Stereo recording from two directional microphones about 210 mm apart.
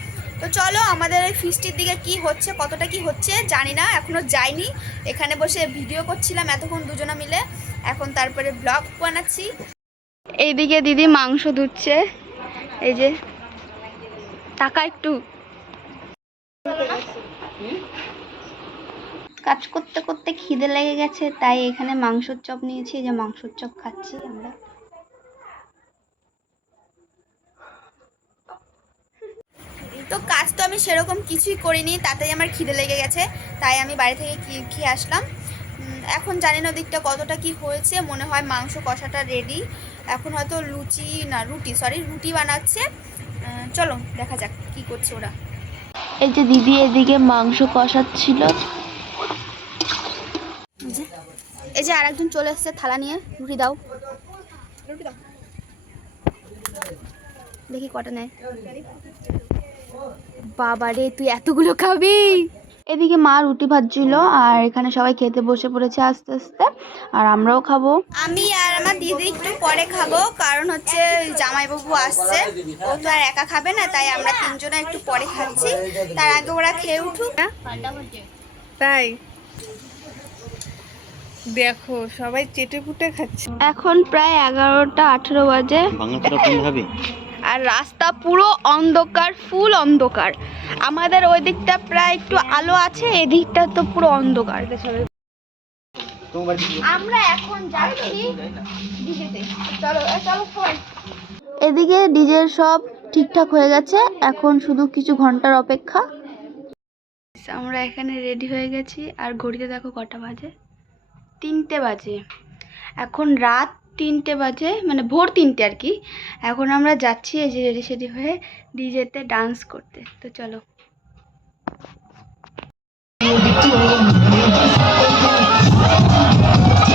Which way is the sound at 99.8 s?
10° left (ahead or behind).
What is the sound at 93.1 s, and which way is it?
A woman's voice, 25° left (ahead or behind).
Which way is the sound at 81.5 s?
Centre (ahead or behind).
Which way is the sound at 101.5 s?
20° right (ahead or behind).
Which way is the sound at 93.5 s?
5° left (ahead or behind).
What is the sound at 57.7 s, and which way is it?
A woman's voice, 10° right (ahead or behind).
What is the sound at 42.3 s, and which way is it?
A woman's voice, 5° right (ahead or behind).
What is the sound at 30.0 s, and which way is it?
A woman's voice, 5° right (ahead or behind).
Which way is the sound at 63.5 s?
15° right (ahead or behind).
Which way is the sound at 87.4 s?
5° right (ahead or behind).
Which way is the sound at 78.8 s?
15° right (ahead or behind).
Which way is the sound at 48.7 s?
5° left (ahead or behind).